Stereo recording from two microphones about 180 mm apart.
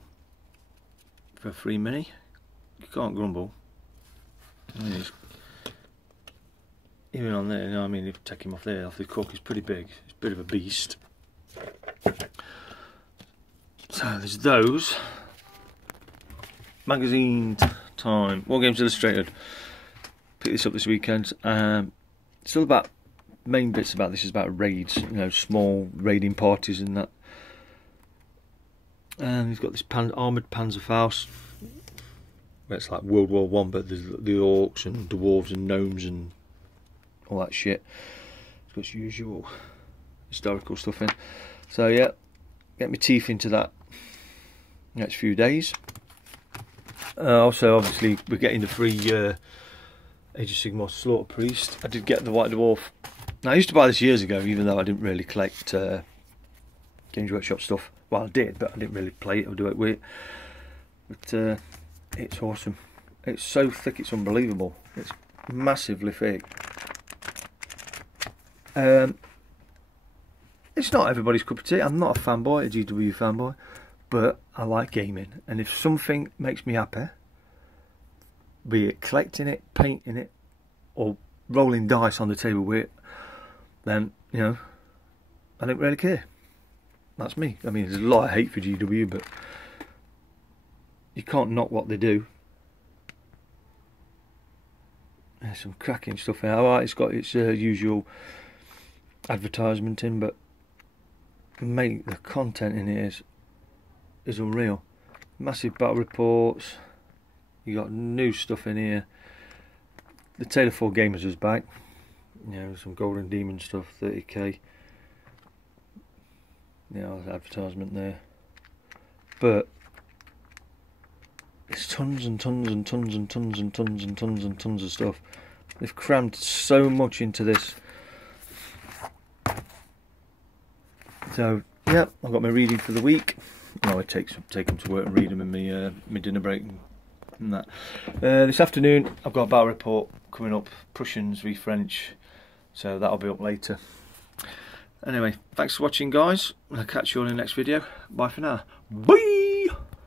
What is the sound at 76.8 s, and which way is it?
Speech, 15° right (ahead or behind).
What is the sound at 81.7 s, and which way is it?
Speech, 20° right (ahead or behind).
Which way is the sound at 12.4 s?
Centre (ahead or behind).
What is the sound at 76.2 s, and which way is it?
Speech, centre (ahead or behind).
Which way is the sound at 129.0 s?
10° right (ahead or behind).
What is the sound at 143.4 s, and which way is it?
Speech, 15° right (ahead or behind).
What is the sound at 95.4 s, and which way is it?
Speech, centre (ahead or behind).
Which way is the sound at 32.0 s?
40° left (ahead or behind).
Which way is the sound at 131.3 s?
15° right (ahead or behind).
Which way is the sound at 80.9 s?
10° right (ahead or behind).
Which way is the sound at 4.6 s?
Centre (ahead or behind).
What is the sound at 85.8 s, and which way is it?
Speech, 10° right (ahead or behind).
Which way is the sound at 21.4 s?
10° left (ahead or behind).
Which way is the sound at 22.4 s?
10° left (ahead or behind).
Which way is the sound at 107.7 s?
Centre (ahead or behind).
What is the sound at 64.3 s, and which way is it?
Speech, 15° right (ahead or behind).